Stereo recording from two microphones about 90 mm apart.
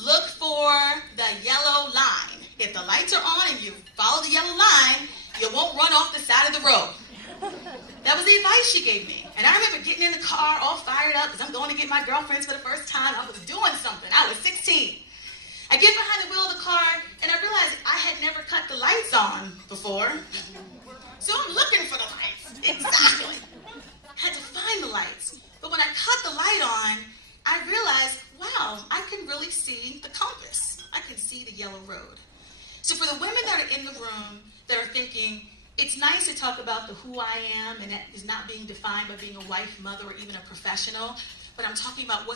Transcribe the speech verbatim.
look for the yellow line. If the lights are on and you follow the yellow line, you won't run off the side of the road. That was the advice she gave me. And I remember getting in the car all fired up because I'm going to get my girlfriends for the first time. I was doing something. I was sixteen. I get behind the wheel of the car and I realized I had never cut the lights on before. So I'm looking for the lights. Exactly. I had to find the lights. But when I cut the light on, I realized, wow, I can really see the compass. I can see the yellow road. So for the women that are in the room that are thinking, it's nice to talk about the who I am and that is not being defined by being a wife, mother, or even a professional, but I'm talking about what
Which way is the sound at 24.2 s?
45° left (ahead or behind).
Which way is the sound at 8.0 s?
45° left (ahead or behind).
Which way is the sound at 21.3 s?
45° left (ahead or behind).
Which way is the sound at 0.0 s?
45° left (ahead or behind).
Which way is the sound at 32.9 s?
45° left (ahead or behind).